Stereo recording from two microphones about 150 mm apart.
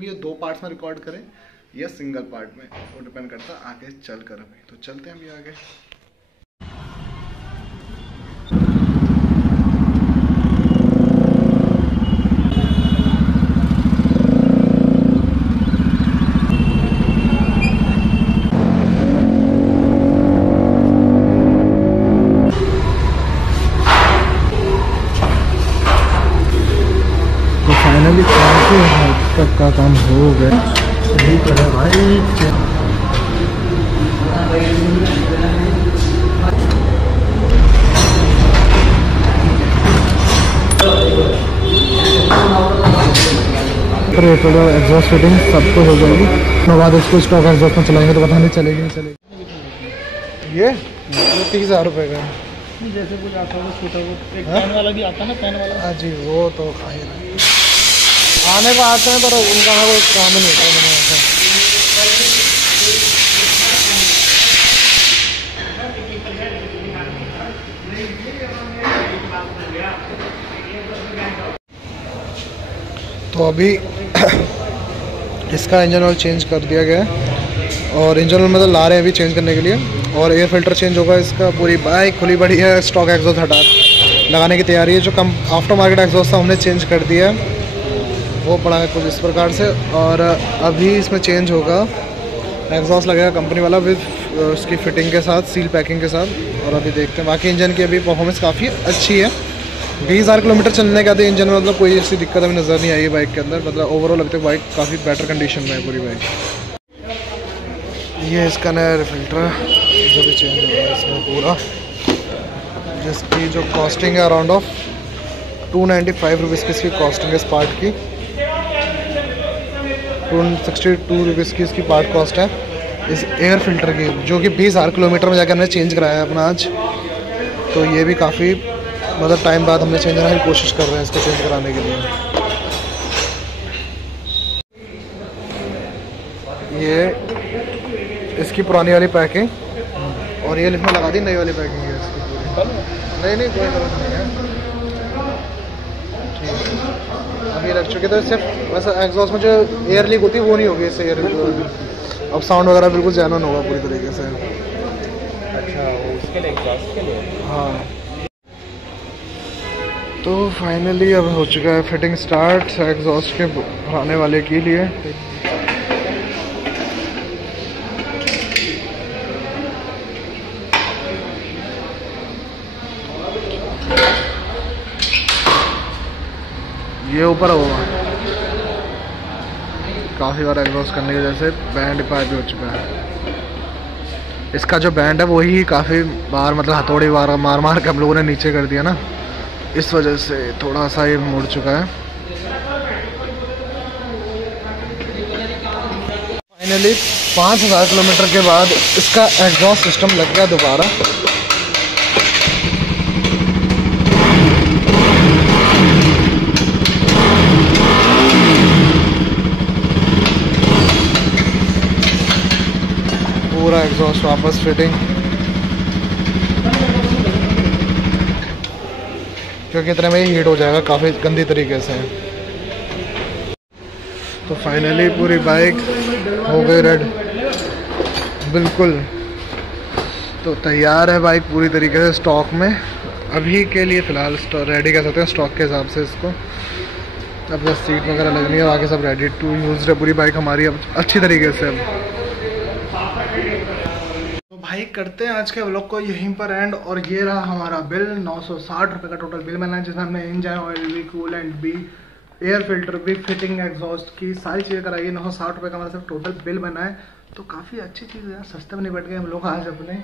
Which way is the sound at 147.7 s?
5° left (ahead or behind).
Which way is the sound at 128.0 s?
Centre (ahead or behind).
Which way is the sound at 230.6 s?
25° left (ahead or behind).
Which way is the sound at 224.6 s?
15° left (ahead or behind).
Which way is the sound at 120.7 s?
Centre (ahead or behind).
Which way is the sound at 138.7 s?
5° left (ahead or behind).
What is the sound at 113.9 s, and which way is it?
Speech, 5° left (ahead or behind).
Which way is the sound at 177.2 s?
Centre (ahead or behind).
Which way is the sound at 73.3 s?
5° left (ahead or behind).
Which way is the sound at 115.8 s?
5° right (ahead or behind).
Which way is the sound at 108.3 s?
Centre (ahead or behind).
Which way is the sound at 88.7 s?
5° right (ahead or behind).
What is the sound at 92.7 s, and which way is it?
Speech, 15° right (ahead or behind).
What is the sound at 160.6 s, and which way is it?
Speech, 10° left (ahead or behind).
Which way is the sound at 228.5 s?
25° left (ahead or behind).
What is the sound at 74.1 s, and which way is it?
Cough, 10° right (ahead or behind).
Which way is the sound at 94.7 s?
5° right (ahead or behind).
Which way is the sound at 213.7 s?
5° right (ahead or behind).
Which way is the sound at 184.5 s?
5° left (ahead or behind).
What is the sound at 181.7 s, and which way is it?
A man's voice, 15° left (ahead or behind).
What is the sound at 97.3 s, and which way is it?
Speech, centre (ahead or behind).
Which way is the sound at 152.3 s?
5° left (ahead or behind).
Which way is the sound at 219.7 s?
Centre (ahead or behind).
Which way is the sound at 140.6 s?
5° left (ahead or behind).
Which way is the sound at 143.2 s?
Centre (ahead or behind).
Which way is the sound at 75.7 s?
Centre (ahead or behind).